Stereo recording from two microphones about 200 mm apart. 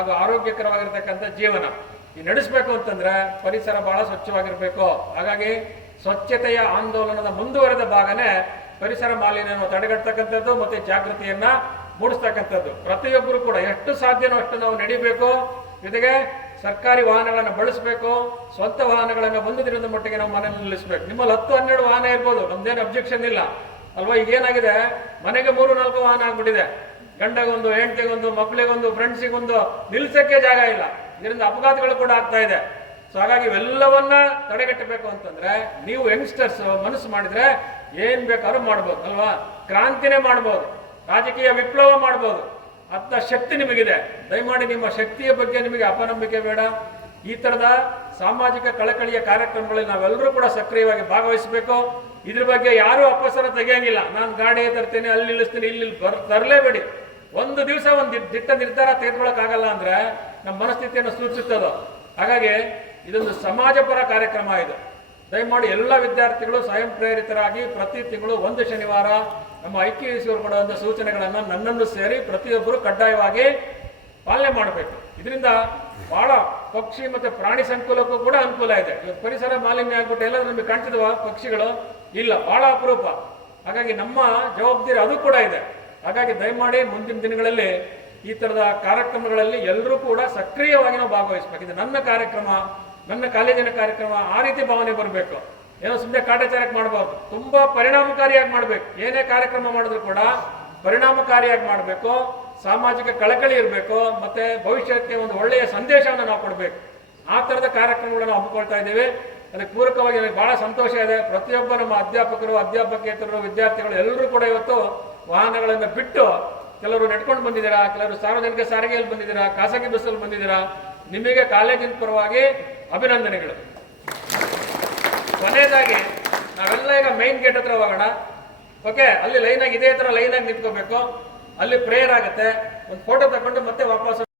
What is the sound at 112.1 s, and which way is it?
A man's voice, 55° left (ahead or behind).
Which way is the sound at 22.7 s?
60° left (ahead or behind).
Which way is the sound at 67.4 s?
55° left (ahead or behind).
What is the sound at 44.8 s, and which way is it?
A man's voice, 55° left (ahead or behind).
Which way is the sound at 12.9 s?
55° left (ahead or behind).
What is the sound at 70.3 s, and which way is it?
A man's voice, 55° left (ahead or behind).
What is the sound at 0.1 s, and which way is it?
Speech, 55° left (ahead or behind).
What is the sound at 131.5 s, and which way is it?
A man's voice, 55° left (ahead or behind).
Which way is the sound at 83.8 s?
55° left (ahead or behind).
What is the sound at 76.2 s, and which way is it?
A man's voice, 55° left (ahead or behind).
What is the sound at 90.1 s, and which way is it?
A man's voice, 55° left (ahead or behind).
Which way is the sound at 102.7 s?
55° left (ahead or behind).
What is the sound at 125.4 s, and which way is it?
A man's voice, 55° left (ahead or behind).